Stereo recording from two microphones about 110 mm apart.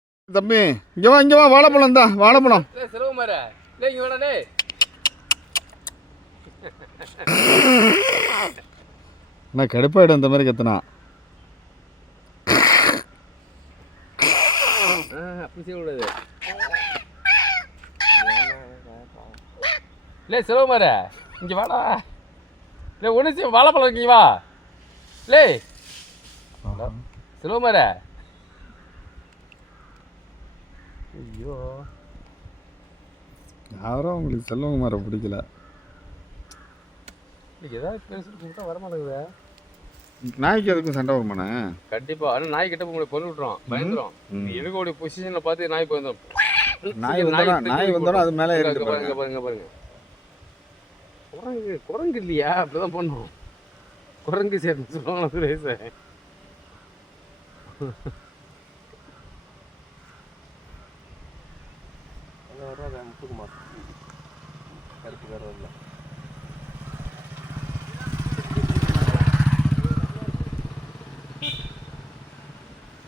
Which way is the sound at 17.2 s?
40° left (ahead or behind).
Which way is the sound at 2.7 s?
55° right (ahead or behind).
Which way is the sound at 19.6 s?
50° left (ahead or behind).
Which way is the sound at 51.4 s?
30° left (ahead or behind).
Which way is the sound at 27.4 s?
45° left (ahead or behind).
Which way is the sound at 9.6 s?
35° left (ahead or behind).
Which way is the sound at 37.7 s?
40° left (ahead or behind).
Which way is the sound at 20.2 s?
50° left (ahead or behind).